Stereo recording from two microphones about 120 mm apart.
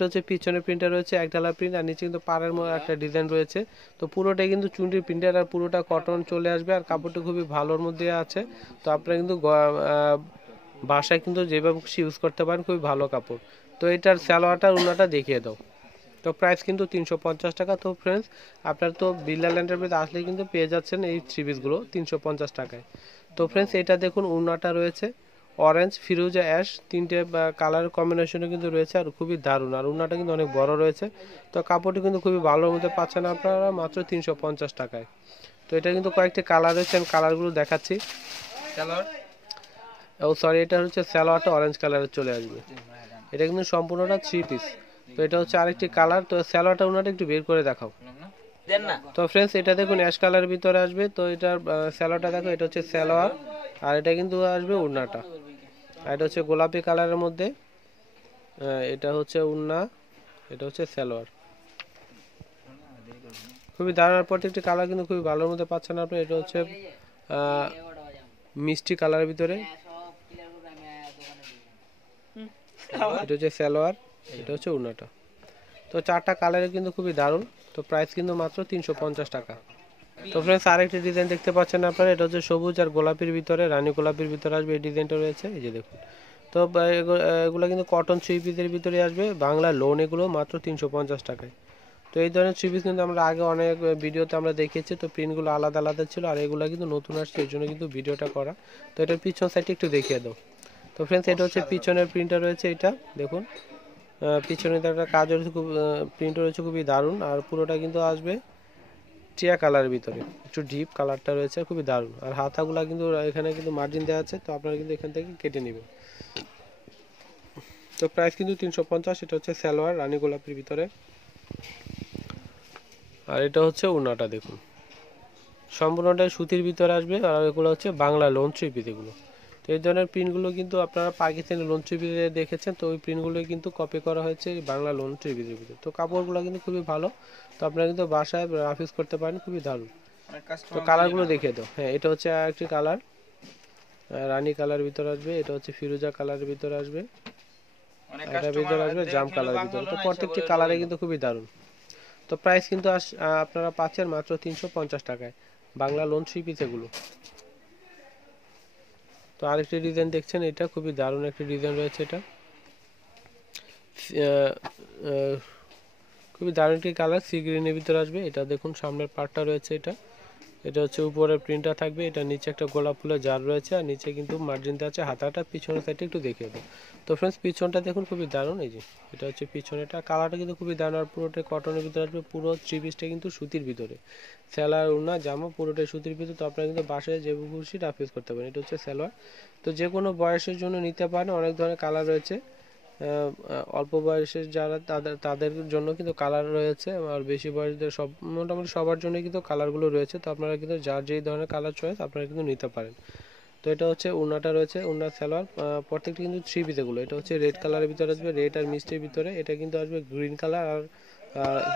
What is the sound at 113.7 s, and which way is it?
Speech, 40° left (ahead or behind).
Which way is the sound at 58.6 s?
30° left (ahead or behind).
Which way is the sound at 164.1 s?
15° left (ahead or behind).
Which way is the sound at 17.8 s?
20° left (ahead or behind).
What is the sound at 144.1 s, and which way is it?
Speech, 25° left (ahead or behind).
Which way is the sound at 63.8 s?
25° left (ahead or behind).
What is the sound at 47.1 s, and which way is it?
Speech, 25° left (ahead or behind).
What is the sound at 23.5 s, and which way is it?
Speech, 10° left (ahead or behind).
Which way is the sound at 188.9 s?
15° left (ahead or behind).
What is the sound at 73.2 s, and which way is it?
Speech, 15° right (ahead or behind).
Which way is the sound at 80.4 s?
15° left (ahead or behind).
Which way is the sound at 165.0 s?
Centre (ahead or behind).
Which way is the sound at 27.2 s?
25° left (ahead or behind).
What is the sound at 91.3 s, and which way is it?
Speech, 30° left (ahead or behind).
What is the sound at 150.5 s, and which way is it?
Speech, 20° left (ahead or behind).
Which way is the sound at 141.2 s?
20° left (ahead or behind).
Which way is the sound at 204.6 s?
35° left (ahead or behind).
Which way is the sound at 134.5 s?
15° left (ahead or behind).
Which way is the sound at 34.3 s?
25° left (ahead or behind).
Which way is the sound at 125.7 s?
15° left (ahead or behind).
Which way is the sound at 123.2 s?
10° left (ahead or behind).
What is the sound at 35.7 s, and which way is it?
Speech, 10° left (ahead or behind).